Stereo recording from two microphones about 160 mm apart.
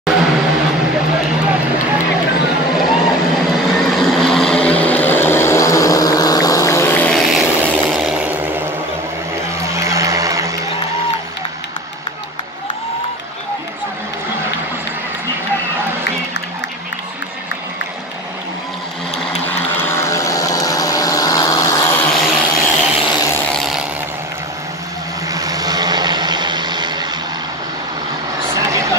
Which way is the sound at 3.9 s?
Centre (ahead or behind).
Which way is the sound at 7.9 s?
5° right (ahead or behind).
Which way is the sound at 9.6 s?
20° right (ahead or behind).